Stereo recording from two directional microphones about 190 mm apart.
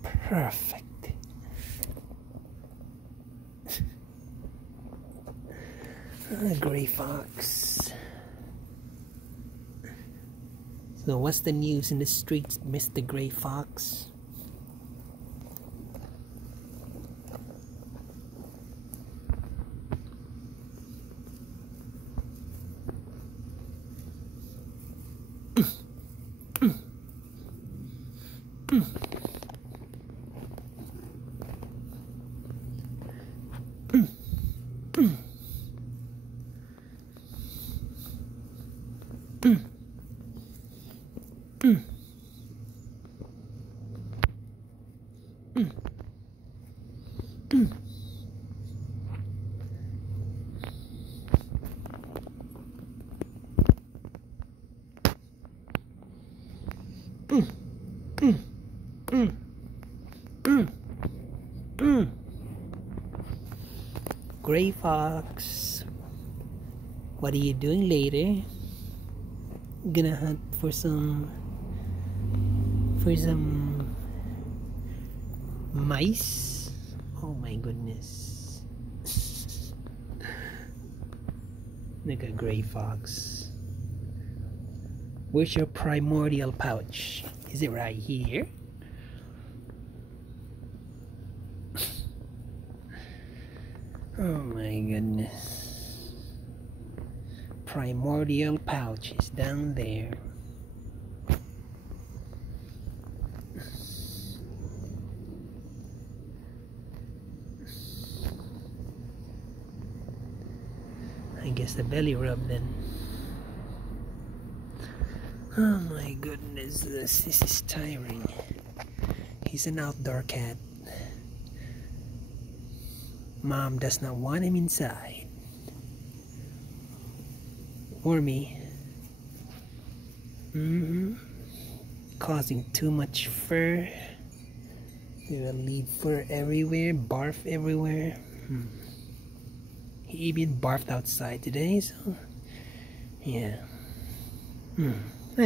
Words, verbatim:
Perfect. A gray fox. So what's the news in the streets, Mister Gray Fox? Gray Fox, what are you doing later? Gonna hunt for some for some mice? Oh my goodness. Look at Gray Fox. Where's your primordial pouch? Is it right here? Oh my goodness. Primordial pouch is down there. I guess the belly rub then. Oh my goodness, this, this is tiring. He's an outdoor cat. Mom does not want him inside. Or me. Mm-hmm. Causing too much fur. He will leave fur everywhere, barf everywhere. Hmm. He even barfed outside today, so yeah. Hmm.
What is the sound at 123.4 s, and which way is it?
Speech, 5° left (ahead or behind).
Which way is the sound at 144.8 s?
5° right (ahead or behind).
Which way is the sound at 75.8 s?
5° right (ahead or behind).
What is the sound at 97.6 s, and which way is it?
Speech, 10° left (ahead or behind).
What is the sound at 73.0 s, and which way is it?
Speech, 5° right (ahead or behind).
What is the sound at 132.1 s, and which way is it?
Speech, centre (ahead or behind).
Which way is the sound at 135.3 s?
15° left (ahead or behind).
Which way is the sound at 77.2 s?
Centre (ahead or behind).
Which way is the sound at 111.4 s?
5° right (ahead or behind).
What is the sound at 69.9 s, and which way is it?
Speech, 10° right (ahead or behind).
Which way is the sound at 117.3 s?
5° right (ahead or behind).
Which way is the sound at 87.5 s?
10° right (ahead or behind).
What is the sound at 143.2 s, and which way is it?
Speech, centre (ahead or behind).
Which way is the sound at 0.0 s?
15° right (ahead or behind).